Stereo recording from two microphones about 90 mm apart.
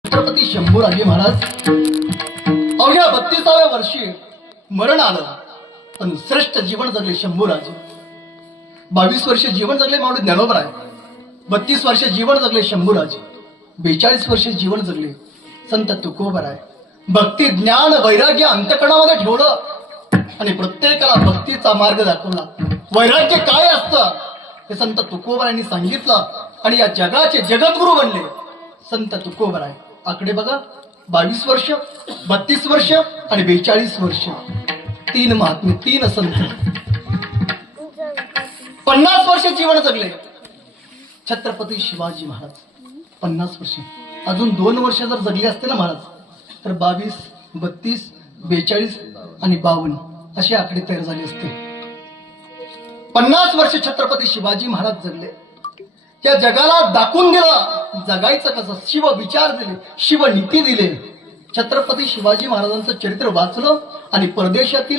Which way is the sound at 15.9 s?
25° right (ahead or behind).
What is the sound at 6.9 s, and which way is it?
A man's voice, 30° right (ahead or behind).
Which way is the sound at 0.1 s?
30° right (ahead or behind).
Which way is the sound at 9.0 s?
35° right (ahead or behind).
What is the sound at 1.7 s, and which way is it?
Music, 5° right (ahead or behind).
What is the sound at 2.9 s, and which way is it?
A man's voice, 20° right (ahead or behind).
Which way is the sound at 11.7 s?
30° right (ahead or behind).